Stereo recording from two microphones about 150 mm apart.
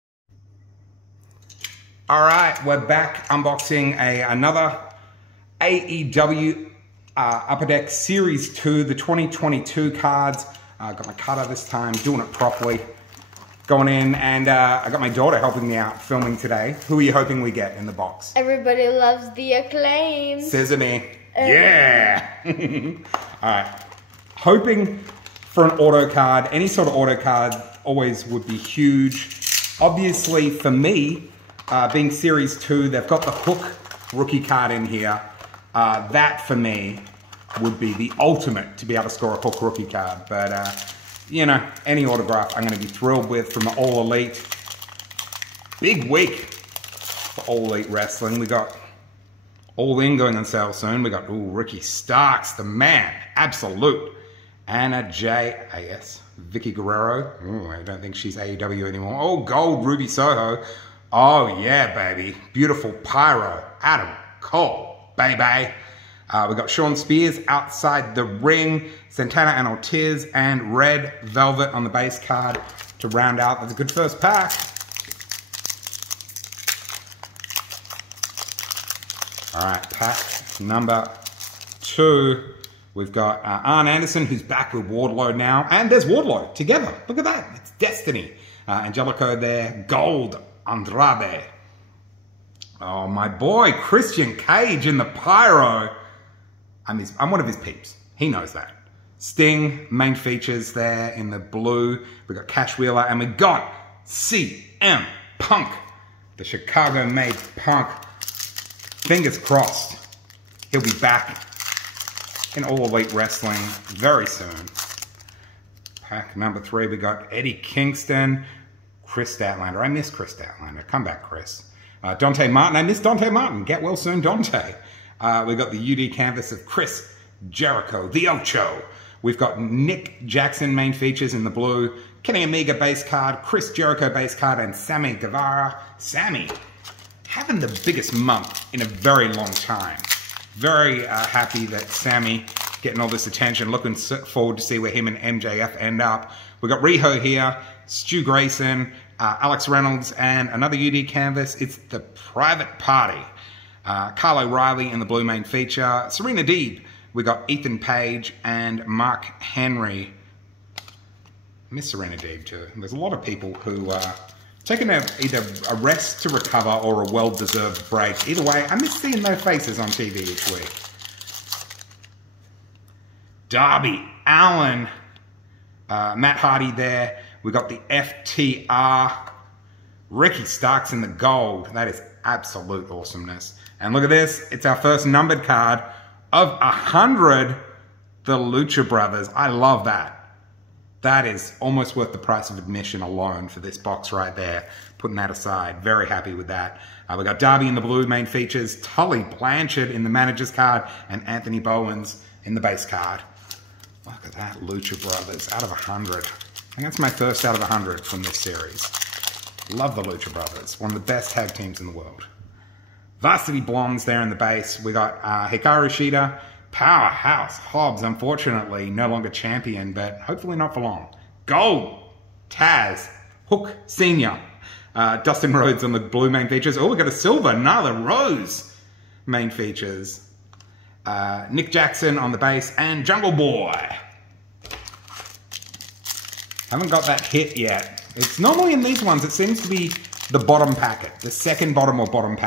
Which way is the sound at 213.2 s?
35° right (ahead or behind).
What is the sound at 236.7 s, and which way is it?
Speech, 40° right (ahead or behind).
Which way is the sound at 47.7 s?
40° right (ahead or behind).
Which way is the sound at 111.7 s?
25° right (ahead or behind).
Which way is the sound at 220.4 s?
50° right (ahead or behind).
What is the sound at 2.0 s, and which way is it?
Speech, 35° right (ahead or behind).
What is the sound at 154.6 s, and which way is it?
Speech, 45° right (ahead or behind).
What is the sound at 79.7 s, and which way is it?
Speech, 50° right (ahead or behind).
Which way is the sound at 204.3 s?
45° right (ahead or behind).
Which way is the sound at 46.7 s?
30° right (ahead or behind).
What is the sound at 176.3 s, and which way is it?
A man's voice, 55° right (ahead or behind).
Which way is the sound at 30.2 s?
50° right (ahead or behind).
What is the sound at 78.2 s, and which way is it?
Crumpling, 25° right (ahead or behind).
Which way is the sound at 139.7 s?
30° right (ahead or behind).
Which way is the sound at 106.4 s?
60° right (ahead or behind).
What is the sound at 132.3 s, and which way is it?
A man's voice, 45° right (ahead or behind).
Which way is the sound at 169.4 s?
60° right (ahead or behind).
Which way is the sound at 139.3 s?
25° right (ahead or behind).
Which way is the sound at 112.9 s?
55° right (ahead or behind).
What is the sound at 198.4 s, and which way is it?
Speech, 45° right (ahead or behind).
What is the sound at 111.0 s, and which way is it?
Speech, 55° right (ahead or behind).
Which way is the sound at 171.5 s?
25° right (ahead or behind).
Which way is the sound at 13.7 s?
40° right (ahead or behind).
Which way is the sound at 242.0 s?
55° right (ahead or behind).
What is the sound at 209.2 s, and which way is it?
Crumpling, 30° right (ahead or behind).